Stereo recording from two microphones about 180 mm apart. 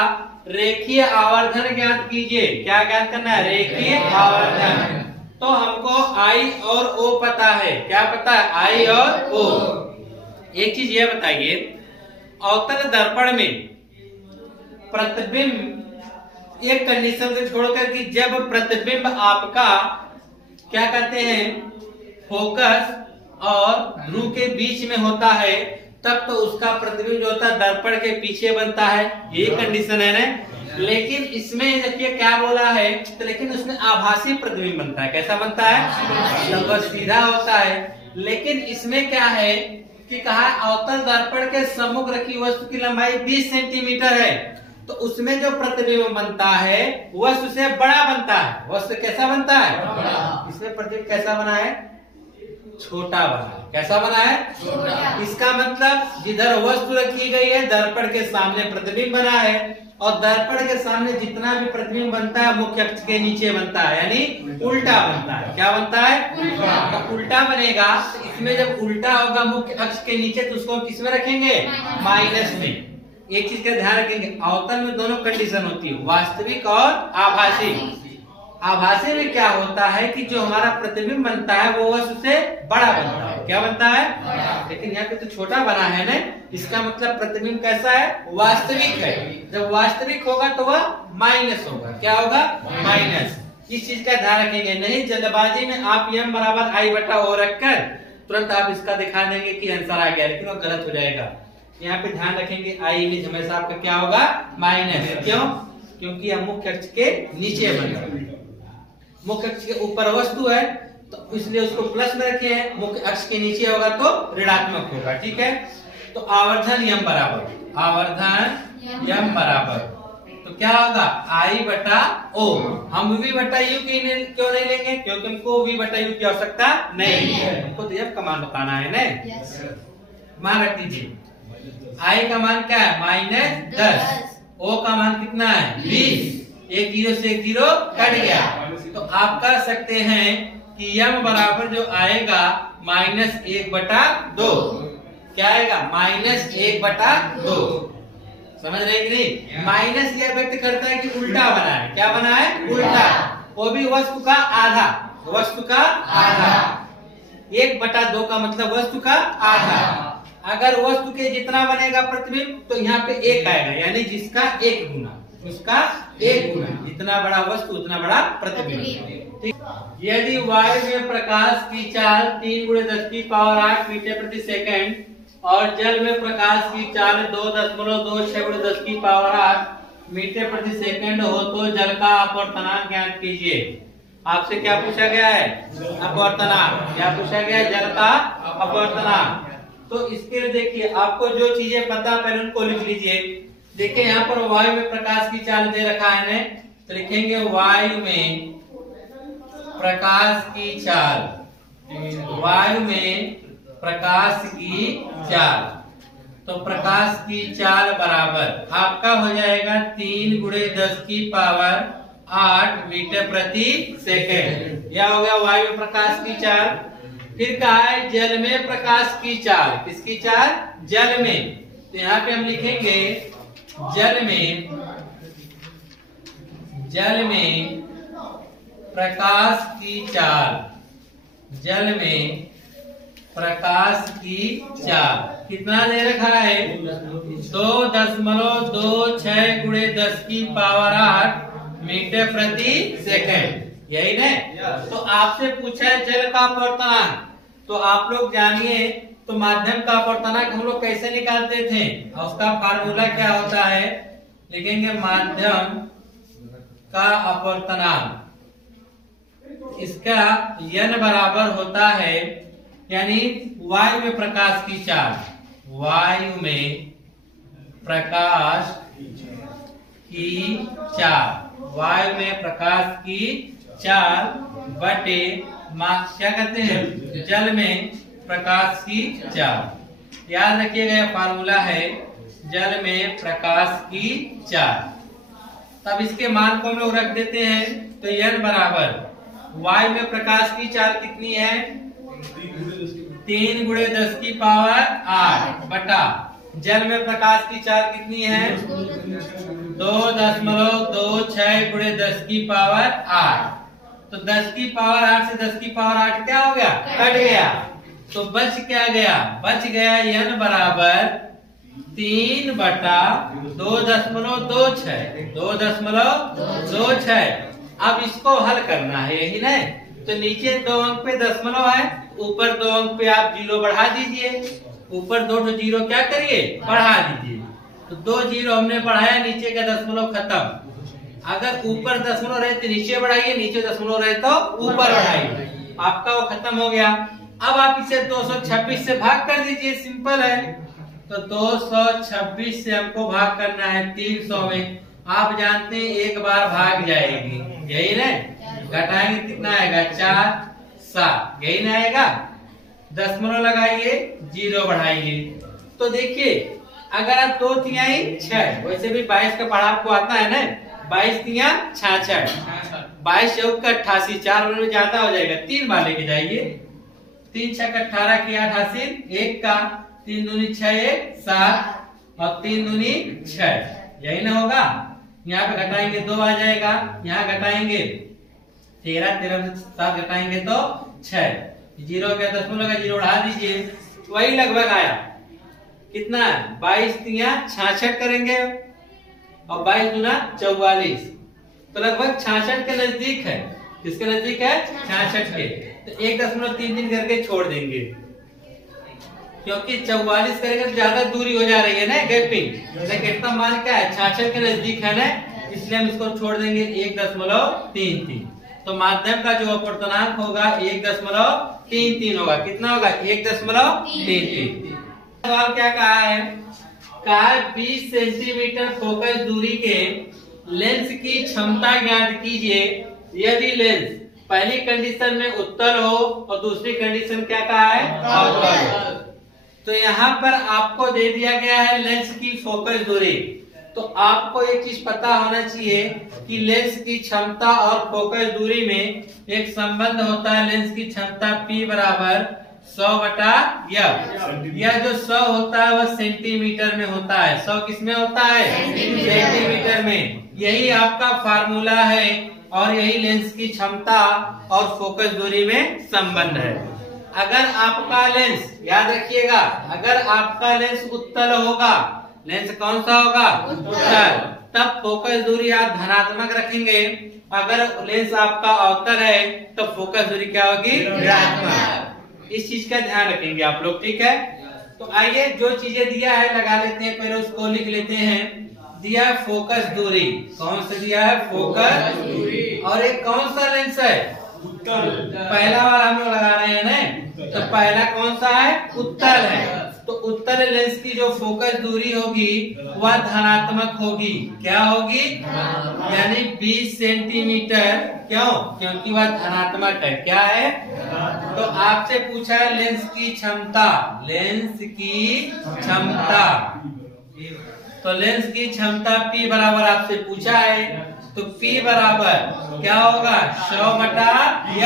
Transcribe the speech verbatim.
रेखीय आवर्धन ज्ञात कीजिए। क्या ज्ञात करना है? रेखीय आवर्धन। तो हमको आई और ओ पता है। क्या पता है? आई और ओ। एक चीज ये बताइए, अवतल दर्पण में प्रतिबिंब, एक कंडीशन से छोड़कर कि जब प्रतिबिंब आपका क्या कहते हैं फोकस और ध्रुव के बीच में होता है, तब तो उसका प्रतिबिंब जो होता है दर्पण के पीछे बनता है। ये कंडीशन है ना। लेकिन इसमें देखिए क्या बोला है, तो लेकिन उसमें आभासी प्रतिबिंब बनता है। कैसा बनता है? तो सीधा होता है। लेकिन इसमें क्या है कि कहा अवतल दर्पण के सम्मुख रखी वस्तु की लंबाई बीस सेंटीमीटर है, तो उसमें जो प्रतिबिंब बनता है वस्तु से बड़ा बनता है। वस्तु कैसा बनता है? इसमें प्रतिबिंब कैसा बना है? छोटा बना है। कैसा बना है? छोटा। इसका मतलब जिधर वस्तु रखी गई है दर्पण के सामने प्रतिबिंब बना है, और दर्पण के सामने जितना भी प्रतिबिंब बनता है मुख्य अक्ष के नीचे बनता है, यानी उल्टा बनता है। क्या बनता है? उल्टा। तो उल्टा बनेगा, तो इसमें जब उल्टा होगा मुख्य अक्ष के नीचे तो उसको किस में रखेंगे? माइनस में। एक चीज का ध्यान रखेंगे, अवतल में दोनों कंडीशन होती है, वास्तविक और आभासी। आभासी में क्या होता है कि जो हमारा प्रतिबिंब बनता है वो वस्तु से बड़ा बनता है। क्या बनता है? लेकिन यहाँ पे तो छोटा बना है ना, इसका मतलब प्रतिबिंब कैसा है? वास्तविक है। जब वास्तविक होगा तो वह माइनस होगा। क्या होगा? माइनस। इस चीज का ध्यान रखेंगे, नहीं जल्दबाजी में आप एम बराबर आई बटा ओ रखकर तुरंत आप इसका दिखा देंगे कि आंसर आ गया, लेकिन वो गलत हो जाएगा। यहाँ पे ध्यान रखेंगे आई इमेज हमेशा आपका क्या होगा? माइनस। क्यों? क्योंकि यह मुख्य अक्ष के नीचे बन रहा है। मुख्य अक्ष के ऊपर वस्तु है तो इसलिए उसको प्लस में रखे हैं, मुख्य अक्ष के नीचे होगा तो ऋणात्मक होगा। ठीक है। तो आवर्धन यम बराबर आवर्धन यम बराबर तो क्या होगा? आई बटा ओ। हम वी बटा यू क्यों नहीं लेंगे? क्योंकि हमको वी बटा यू की आवश्यकता नहीं है, हमको तो यह कमान बताना है ना। मान रख दीजिए आई का मान क्या है? माइनस दस। ओ का मान कितना है? बीस। एक जीरो से एक जीरो कट गया, तो आप कर सकते हैं कि यम बराबर जो आएगा माइनस एक बटा दो। क्या आएगा? माइनस एक बटा दो। समझ रहे कि नहीं? माइनस यह व्यक्त करता है कि उल्टा बना है। क्या बना है? उल्टा। वो भी वस्तु का आधा। वस्तु का आधा। एक बटा दो का मतलब वस्तु का आधा। अगर वस्तु के जितना बनेगा प्रतिबिंब तो यहाँ पे एक आएगा, यानी जिसका एक गुना, उसका एक गुना। जितना बड़ा वस्तु उतना बड़ा प्रतिबिंब। ठीक। यदि वायु में प्रकाश की चाल तीन गुणे दस की पावर आठ मीटर प्रति सेकंड और जल में प्रकाश की चाल दो दशमलव दो छह गुणे दस की पावर आठ मीटर प्रति सेकंड हो तो जल का अपवर्तनांक ज्ञात कीजिए। आपसे क्या पूछा गया है? अपवर्तनांक। क्या पूछा गया है? जल का अपवर्तनांक। तो इसके लिए देखिए आपको जो चीजें पता पहले उनको लिख लीजिए। देखिए यहाँ पर वायु में प्रकाश की चाल दे रखा है ना, तो लिखेंगे वायु में प्रकाश की चाल। वायु में प्रकाश की चाल, तो प्रकाश की चाल बराबर आपका हो जाएगा तीन गुणे दस की पावर आठ मीटर प्रति सेकंड। यह हो गया वायु में प्रकाश की चाल। फिर कहा है जल में प्रकाश की चाल। किसकी चाल? जल में। तो यहाँ पे हम लिखेंगे जल में जल में प्रकाश की चाल। जल में प्रकाश की चाल कितना दे रखा है? दो दशमलव दो छह गुणे दस की पावर आठ मीटर प्रति सेकंड। यही ना? तो आपसे पूछा है जल का अपवर्तनांक, तो आप लोग जानिए तो माध्यम का अपवर्तनांक हम लोग कैसे निकालते थे और उसका फार्मूला क्या होता है? लिखेंगे माध्यम का अपवर्तनांक। इसका n बराबर होता है, यानी वायु में प्रकाश की चार्ज, वायु में प्रकाश की चार्ज, वायु में प्रकाश की चार्ज बटे मास क्या कहते हैं, जल में प्रकाश की चार्ज। याद रखिएगा यह फार्मूला है जल में प्रकाश की चार्ज। तब इसके मान को हम लोग रख देते हैं, तो n बराबर वायु में प्रकाश की चार्ज कितनी है, तीन गुणे दस की पावर आठ बटा जल में प्रकाश की चार्ज कितनी है, दो दशमलव दो छह गुणे दस की पावर आठ। तो दस की पावर आठ से दस की पावर आठ क्या हो गया, कट गया, तो बच क्या गया, बच गया n बराबर तीन बटा दो दशमलव दो छह, दो दशमलव दो छह। अब इसको हल करना है, यही नहीं, तो नीचे दो अंक पे दशमलव है, ऊपर दो अंक पे आप जीरो बढ़ा दीजिए, ऊपर दो तो जीरो क्या करिए, बढ़ा दीजिए। तो दो जीरो हमने बढ़ाया, नीचे का दशमलव खत्म। अगर ऊपर दशमलव रहे तो नीचे बढ़ाइए, नीचे दशमलव रहे तो ऊपर बढ़ाइए, आपका वो खत्म हो गया। अब आप इसे दो सौ छब्बीस से भाग कर दीजिए, सिंपल है। तो दो सौ छब्बीस से हमको भाग करना है तीन सौ में, आप जानते हैं एक बार भाग जाएगी, यही ना, घटाएंगे कितना आएगा, चार सात, यही ना आएगा। दशमलव लगाइए, जीरो बढ़ाइए, तो देखिए अगर आप दो तिहाई छह, वैसे भी बाईस का पढ़ा आपको आता है ना, बाईस तिया छाछठ, बाईस चौक का अट्ठासी, चार में ज्यादा हो जाएगा, तीन बार लेके जाइए, तीन छह का अठारह की अठासी, एक का तीन दूनी छह, एक सात और तीन दूनी छह, यही ना होगा। यहाँ पे घटाएंगे दो आ जाएगा, यहाँ घटाएंगे तेरह, तेरह से सात घटाएंगे तो छह, जीरो का दशमलव का जीरो बढ़ा दीजिए, वही लगभग आया कितना, बाईस तिया छाछठ करेंगे और बाईस दूना चौवालीस, तो लगभग छाछठ के नजदीक है। किसके नजदीक है, छाछठ के। तो एक दशमलव तीन तीन करके छोड़ देंगे, क्योंकि चौवालीस करेंगे तो ज्यादा दूरी हो जा रही है ना, गैपिंग, लेकिन इतना मान क्या है, छाछठ के नजदीक है ना, इसलिए हम इसको छोड़ देंगे एक दशमलव तीन तीन। तो माध्यम का जो अपर्तनांक होगा एक दशमलव तीन तीन होगा, कितना होगा, एक दशमलव तीन तीन। सवाल क्या कहा है, कहा बीस सेंटीमीटर फोकस दूरी के लेंस की क्षमता ज्ञात कीजिए यदि लेंस पहली कंडीशन में उत्तल हो और दूसरी कंडीशन क्या कहा है, अवतल। तो यहाँ पर आपको दे दिया गया है लेंस की फोकस दूरी, तो आपको एक चीज पता होना चाहिए कि लेंस की क्षमता और फोकस दूरी में एक संबंध होता है, लेंस की क्षमता P बराबर सौ बटा एफ। यह जो सौ होता है वह सेंटीमीटर में होता है, सौ किसमें होता है, सेंटीमीटर में। यही आपका फार्मूला है और यही लेंस की क्षमता और फोकस दूरी में संबंध है। अगर आपका लेंस, याद रखिएगा, अगर आपका लेंस उत्तल होगा, लेंस कौन सा होगा, उत्तल, तब फोकस दूरी आप धनात्मक रखेंगे। अगर लेंस आपका अवतल है तो फोकस दूरी क्या होगी, ऋणात्मक। इस चीज का ध्यान रखेंगे आप लोग, ठीक है। तो आइए जो चीजें दिया है लगा लेते हैं, पहले उसको लिख लेते हैं। दिया है फोकस दूरी, कौन सा दिया है, फोकस दूरी, और एक कौन सा लेंस है, उत्तल। पहला वाला हम लोग लगा रहे हैं ना, तो पहला कौन सा है, उत्तल है। तो उत्तल लेंस की जो फोकस दूरी होगी वह धनात्मक होगी, क्या होगी, यानी बीस सेंटीमीटर। क्यों, क्योंकि वह धनात्मक है, क्या है। तो आपसे पूछा है लेंस की क्षमता, लेंस की क्षमता, तो लेंस की क्षमता P बराबर आपसे पूछा है, तो P बराबर क्या होगा, सौ बटा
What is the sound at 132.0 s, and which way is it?
A man's voice, 10° right (ahead or behind).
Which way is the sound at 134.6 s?
10° right (ahead or behind).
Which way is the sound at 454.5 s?
15° right (ahead or behind).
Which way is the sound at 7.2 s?
15° right (ahead or behind).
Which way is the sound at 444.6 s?
Centre (ahead or behind).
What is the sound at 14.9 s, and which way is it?
A man's voice, 15° right (ahead or behind).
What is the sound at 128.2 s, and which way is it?
A man's voice, 10° right (ahead or behind).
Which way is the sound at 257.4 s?
15° right (ahead or behind).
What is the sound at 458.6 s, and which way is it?
Speech, 20° right (ahead or behind).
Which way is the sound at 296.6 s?
15° right (ahead or behind).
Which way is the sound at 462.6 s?
10° right (ahead or behind).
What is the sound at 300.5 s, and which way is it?
A man's voice, 10° right (ahead or behind).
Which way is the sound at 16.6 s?
20° right (ahead or behind).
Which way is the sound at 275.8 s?
10° right (ahead or behind).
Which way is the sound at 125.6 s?
15° right (ahead or behind).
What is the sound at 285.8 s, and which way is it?
A man's voice, centre (ahead or behind).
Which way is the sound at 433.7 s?
15° right (ahead or behind).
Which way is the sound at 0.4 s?
Centre (ahead or behind).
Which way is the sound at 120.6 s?
15° right (ahead or behind).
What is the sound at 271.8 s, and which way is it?
Mantra, centre (ahead or behind).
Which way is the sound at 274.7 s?
Centre (ahead or behind).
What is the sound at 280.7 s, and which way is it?
Speech, 5° right (ahead or behind).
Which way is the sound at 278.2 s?
10° right (ahead or behind).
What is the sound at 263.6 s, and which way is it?
A man's voice, 10° right (ahead or behind).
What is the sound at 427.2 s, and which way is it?
Speech, 5° left (ahead or behind).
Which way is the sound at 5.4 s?
30° right (ahead or behind).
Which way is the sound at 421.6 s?
5° right (ahead or behind).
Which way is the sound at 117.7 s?
15° right (ahead or behind).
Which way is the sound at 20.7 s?
Centre (ahead or behind).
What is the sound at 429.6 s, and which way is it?
Speech, 20° right (ahead or behind).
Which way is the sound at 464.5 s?
5° right (ahead or behind).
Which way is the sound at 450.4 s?
Centre (ahead or behind).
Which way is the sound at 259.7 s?
10° right (ahead or behind).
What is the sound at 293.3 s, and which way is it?
A man's voice, 10° right (ahead or behind).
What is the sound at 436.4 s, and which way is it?
Speech, 20° right (ahead or behind).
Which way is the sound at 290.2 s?
10° right (ahead or behind).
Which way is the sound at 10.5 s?
5° left (ahead or behind).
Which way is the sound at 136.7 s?
10° right (ahead or behind).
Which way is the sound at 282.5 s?
5° right (ahead or behind).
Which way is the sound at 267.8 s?
5° right (ahead or behind).